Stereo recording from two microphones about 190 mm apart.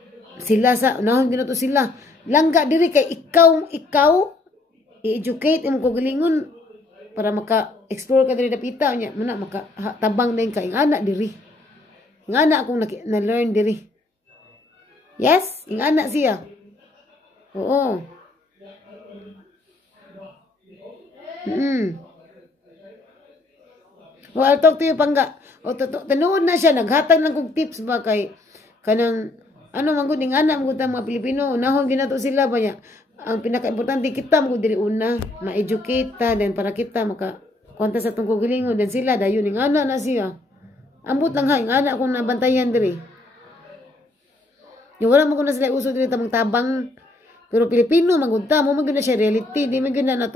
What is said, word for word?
Sila sa, nahon ginato sila. Langga diri kay ikaw, ikaw, i-educate imong kagalingon para maka-explore ka diri dapita. Nya, mana, maka-tabang na yung ka. Yung anak diri. Yung anak akong na-learn diri. Yes? Yung anak siya. Oo. Mm-hmm. Well, I'll talk to you, Pangga. O, tanood na siya. Naghatag lang kong tips ba kay kanang ano man gud ning anak mo ta mga Pilipino, unahon ginato sila ba niya. Ang pinaka-importante kita mo diri una, ma-educate ta then para kita maka kwanta sa tungkol gilingon then sila dayon ning anak na siya. Ambot lang ha, ing anak kong nabantayan diri. Yung wala mo ko na sila uso diri tamang tabang pero Pilipino magud ta mo magud na siya reality, di magud na nato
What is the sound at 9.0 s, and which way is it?
A woman's voice, 10° right (ahead or behind).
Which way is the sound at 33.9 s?
15° right (ahead or behind).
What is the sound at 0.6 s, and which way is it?
A woman's voice, 10° right (ahead or behind).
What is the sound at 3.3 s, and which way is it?
A woman's voice, 10° right (ahead or behind).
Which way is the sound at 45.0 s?
15° right (ahead or behind).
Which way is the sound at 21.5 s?
15° right (ahead or behind).